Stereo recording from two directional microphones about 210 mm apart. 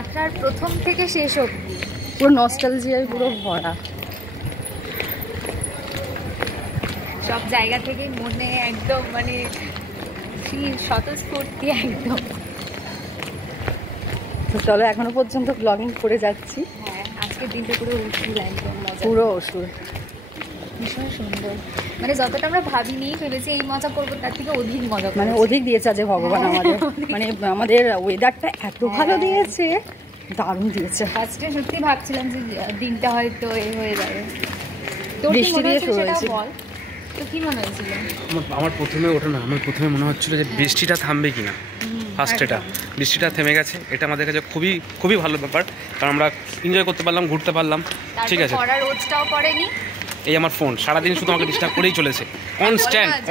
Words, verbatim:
যাত্রার প্রথম থেকে শেষ অবধি পুরো নস্টালজিয়ায় পুরো ভরা। সব জায়গা থেকে মনে একদম মানে স্বতঃস্ফূর্তি একদম। তো চলো এখনো পর্যন্ত ব্লগিং করে যাচ্ছি। হ্যাঁ, আজকের দিনটা পুরো উসুর, একদম মজা, পুরো উসুর, ভীষণ সুন্দর। মানে যতটা আমরা ভাবিনি ভেবেছি এই মজা করবো তার থেকে অধিক মজা, মানে অধিক দিয়েছে আজ ভগবান আমাদের। মানে আমাদের ওয়েদারটা এত ভালো দিয়েছে, দারুণ দিয়েছে। ফার্স্টে সত্যি ভাবছিলাম যে দিনটা হয়তো এ হয়ে যাবে, বৃষ্টি দিয়ে শুরু হয়েছে। তো কি মনে হয়েছিল? আমার প্রথমে ওটা না, আমার প্রথমে মনে হচ্ছিল যে বৃষ্টিটা থামবে কিনা। ফার্স্ট এটা বৃষ্টিটা থেমে গেছে, এটা আমাদের কাছে খুবই খুবই ভালো ব্যাপার, কারণ আমরা এনজয় করতে পারলাম, ঘুরতে পারলাম। ঠিক আছে, রোদটাও পড়েনি। এই আমার ফোন সারাদিন শুধু আমাকে ডিস্টার্ব করেই চলেছে, কনস্ট্যান্ট।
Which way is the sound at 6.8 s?
10° right (ahead or behind).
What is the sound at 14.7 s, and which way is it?
Speech, 10° left (ahead or behind).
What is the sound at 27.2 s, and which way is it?
Speech, 10° left (ahead or behind).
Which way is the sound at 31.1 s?
10° right (ahead or behind).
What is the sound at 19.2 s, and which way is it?
Speech, 10° left (ahead or behind).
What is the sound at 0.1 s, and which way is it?
Speech, 10° right (ahead or behind).